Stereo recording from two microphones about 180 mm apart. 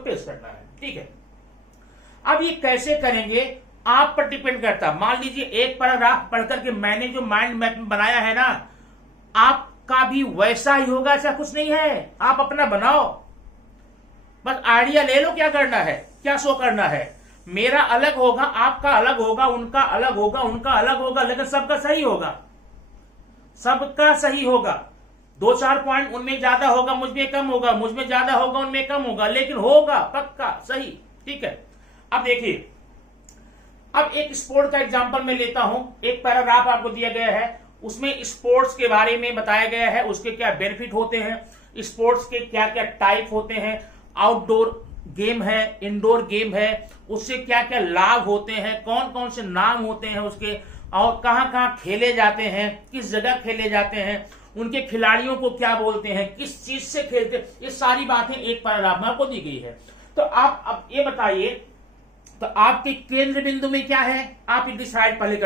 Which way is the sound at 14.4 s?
Centre (ahead or behind).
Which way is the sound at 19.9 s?
15° left (ahead or behind).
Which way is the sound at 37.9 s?
5° right (ahead or behind).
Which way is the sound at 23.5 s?
15° left (ahead or behind).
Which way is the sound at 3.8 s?
10° left (ahead or behind).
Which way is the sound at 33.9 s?
20° left (ahead or behind).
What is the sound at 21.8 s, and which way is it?
Speech, 15° left (ahead or behind).